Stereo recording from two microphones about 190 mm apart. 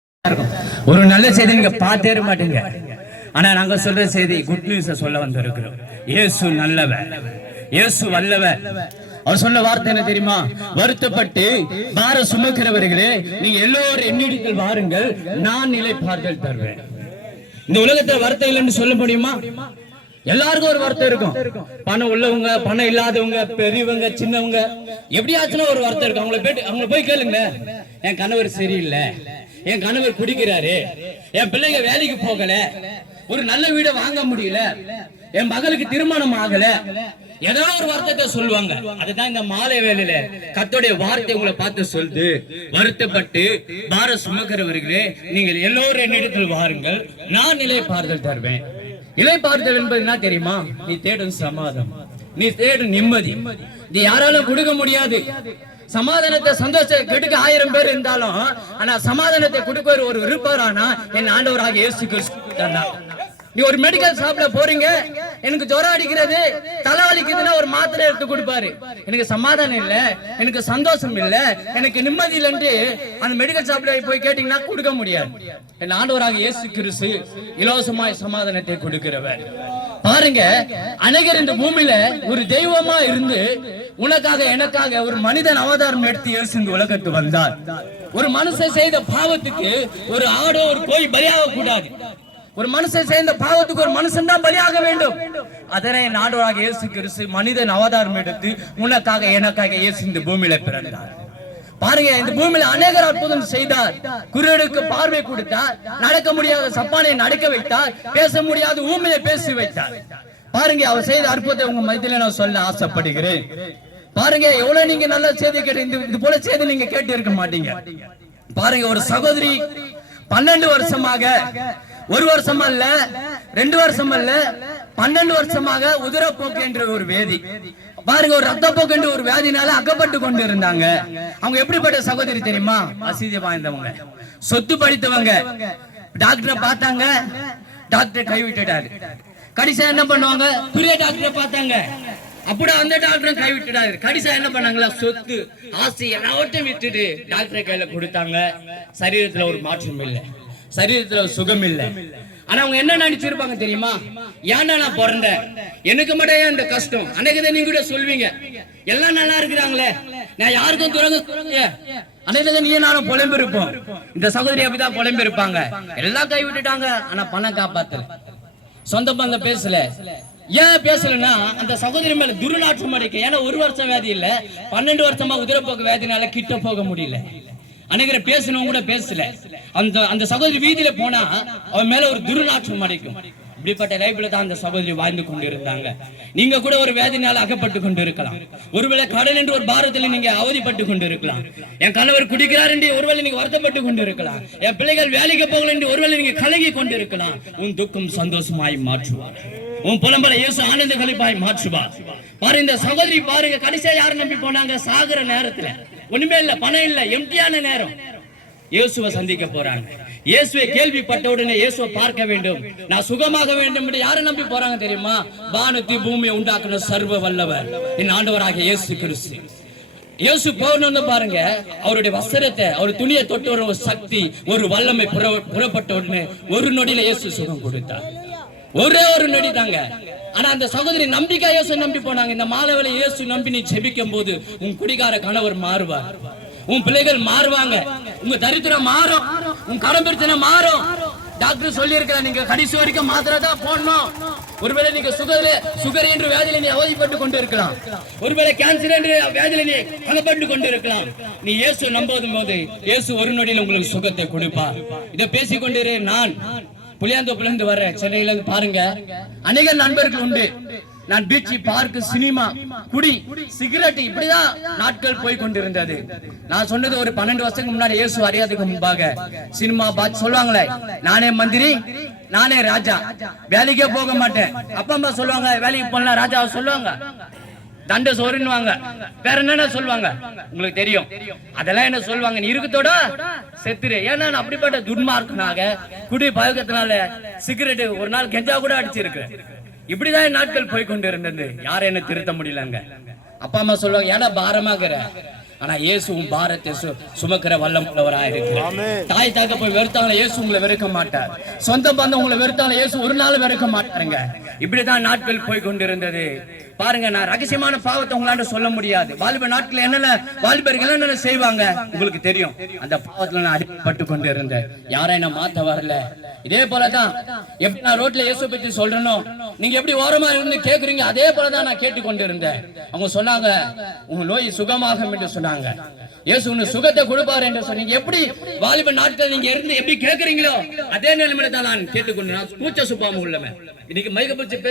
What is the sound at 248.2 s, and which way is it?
A man's voice, 35° left (ahead or behind).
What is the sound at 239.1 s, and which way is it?
A man's voice, 25° left (ahead or behind).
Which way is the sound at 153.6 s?
25° right (ahead or behind).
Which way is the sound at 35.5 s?
5° left (ahead or behind).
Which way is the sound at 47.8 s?
25° left (ahead or behind).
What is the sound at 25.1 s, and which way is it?
A man's voice, 25° right (ahead or behind).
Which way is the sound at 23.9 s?
15° right (ahead or behind).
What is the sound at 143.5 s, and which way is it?
A man's voice, 65° left (ahead or behind).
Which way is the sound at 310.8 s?
15° left (ahead or behind).